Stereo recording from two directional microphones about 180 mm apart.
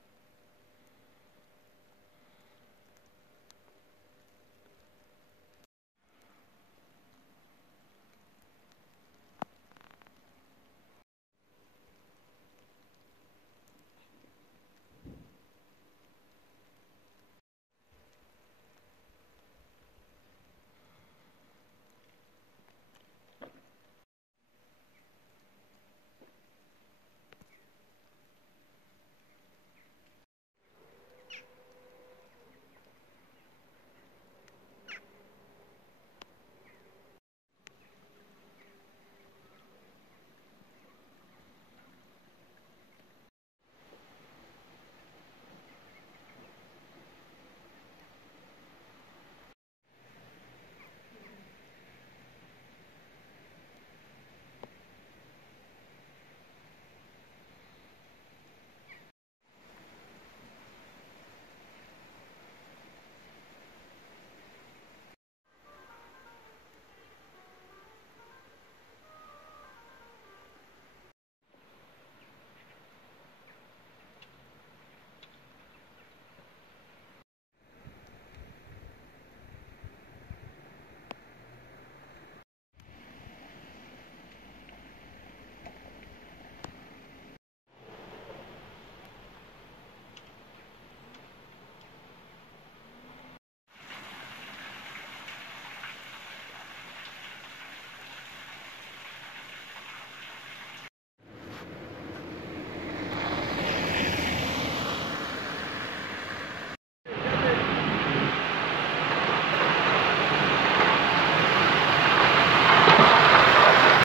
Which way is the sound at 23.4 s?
25° left (ahead or behind).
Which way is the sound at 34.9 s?
10° right (ahead or behind).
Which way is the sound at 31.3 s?
40° right (ahead or behind).